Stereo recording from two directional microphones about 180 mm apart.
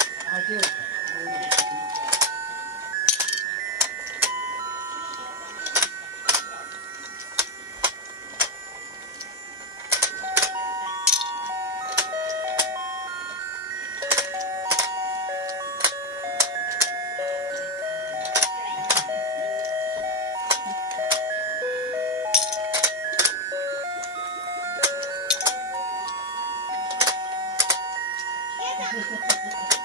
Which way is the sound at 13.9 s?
15° right (ahead or behind).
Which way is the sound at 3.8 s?
15° right (ahead or behind).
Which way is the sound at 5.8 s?
15° right (ahead or behind).